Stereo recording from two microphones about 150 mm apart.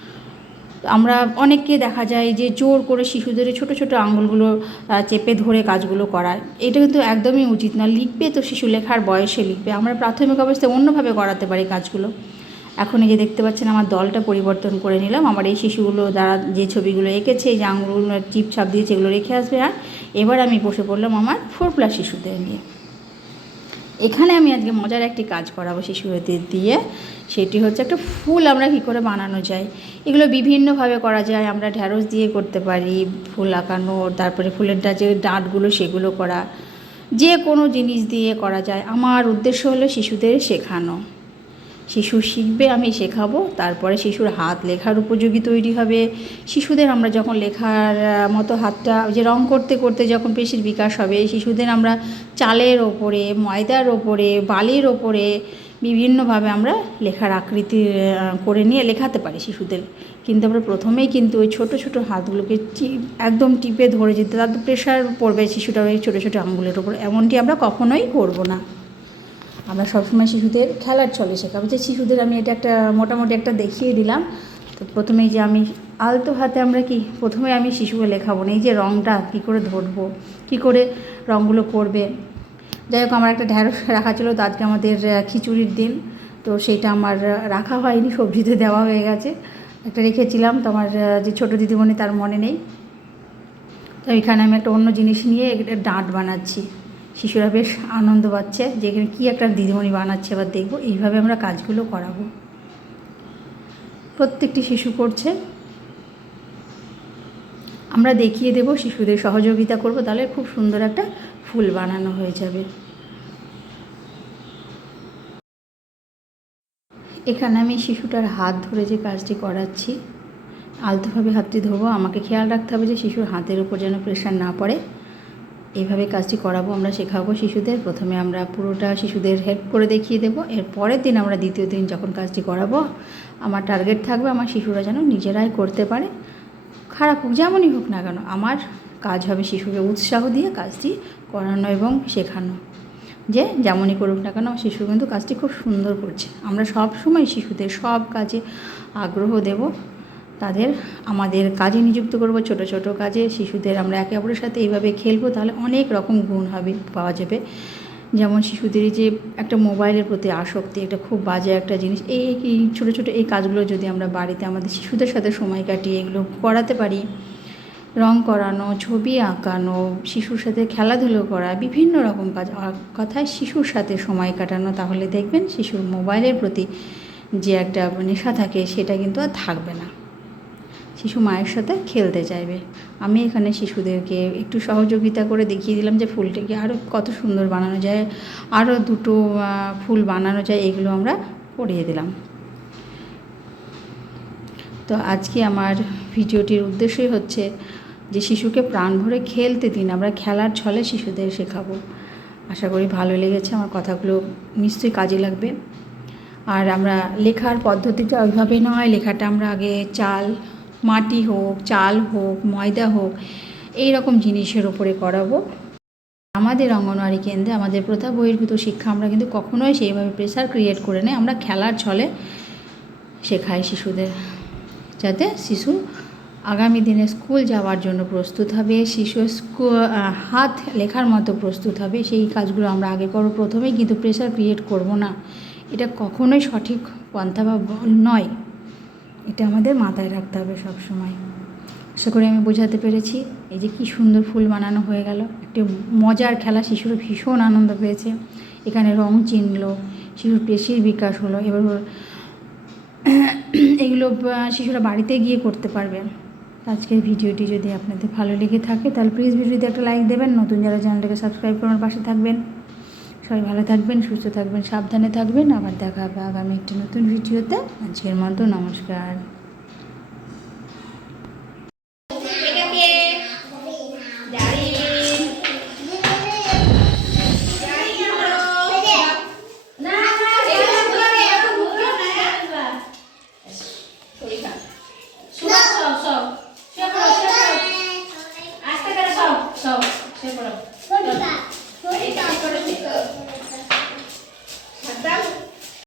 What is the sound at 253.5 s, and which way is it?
A woman's voice, 5° right (ahead or behind).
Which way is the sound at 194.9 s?
5° right (ahead or behind).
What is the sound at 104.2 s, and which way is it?
A woman's voice, 15° right (ahead or behind).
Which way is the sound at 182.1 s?
5° right (ahead or behind).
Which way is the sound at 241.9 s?
15° right (ahead or behind).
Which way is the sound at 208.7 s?
10° right (ahead or behind).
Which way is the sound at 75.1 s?
15° right (ahead or behind).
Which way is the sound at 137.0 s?
15° right (ahead or behind).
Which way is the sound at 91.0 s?
15° right (ahead or behind).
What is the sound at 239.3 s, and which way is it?
A woman's voice, 15° right (ahead or behind).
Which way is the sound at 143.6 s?
10° right (ahead or behind).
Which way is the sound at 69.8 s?
20° right (ahead or behind).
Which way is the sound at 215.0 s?
10° right (ahead or behind).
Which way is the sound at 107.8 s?
10° right (ahead or behind).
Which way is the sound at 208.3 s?
25° right (ahead or behind).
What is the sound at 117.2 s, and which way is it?
A woman's voice, 15° right (ahead or behind).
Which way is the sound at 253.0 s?
15° right (ahead or behind).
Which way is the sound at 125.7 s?
15° right (ahead or behind).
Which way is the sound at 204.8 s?
10° right (ahead or behind).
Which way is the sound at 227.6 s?
5° right (ahead or behind).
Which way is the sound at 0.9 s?
10° right (ahead or behind).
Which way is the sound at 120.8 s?
10° right (ahead or behind).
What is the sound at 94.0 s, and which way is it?
A woman's voice, 10° right (ahead or behind).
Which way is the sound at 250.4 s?
10° right (ahead or behind).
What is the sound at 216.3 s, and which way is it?
A woman's voice, 5° right (ahead or behind).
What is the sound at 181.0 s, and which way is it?
A woman's voice, 5° right (ahead or behind).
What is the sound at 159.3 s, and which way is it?
A woman's voice, 10° right (ahead or behind).